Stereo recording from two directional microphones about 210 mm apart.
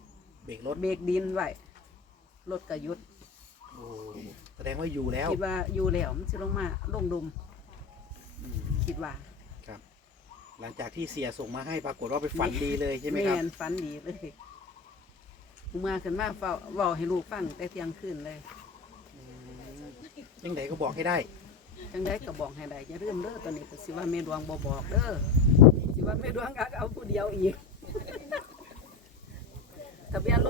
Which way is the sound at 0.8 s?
5° right (ahead or behind).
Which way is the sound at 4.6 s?
55° right (ahead or behind).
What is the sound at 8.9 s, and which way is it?
Speech, 5° right (ahead or behind).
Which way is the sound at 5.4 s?
5° right (ahead or behind).